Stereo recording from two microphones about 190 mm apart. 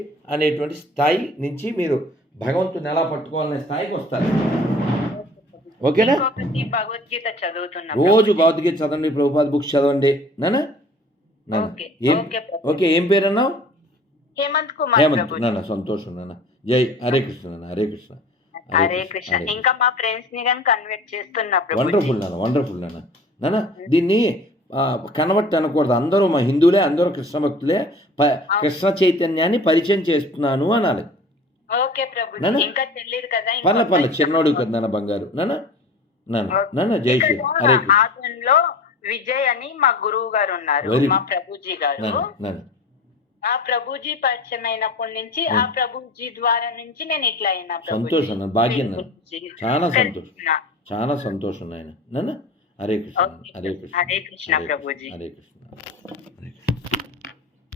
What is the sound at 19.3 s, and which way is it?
A woman's voice, 40° left (ahead or behind).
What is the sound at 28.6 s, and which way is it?
Speech, 30° left (ahead or behind).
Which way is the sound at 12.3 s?
40° left (ahead or behind).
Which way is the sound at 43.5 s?
45° left (ahead or behind).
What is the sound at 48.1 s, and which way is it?
Speech, 30° left (ahead or behind).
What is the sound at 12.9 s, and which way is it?
Speech, 25° left (ahead or behind).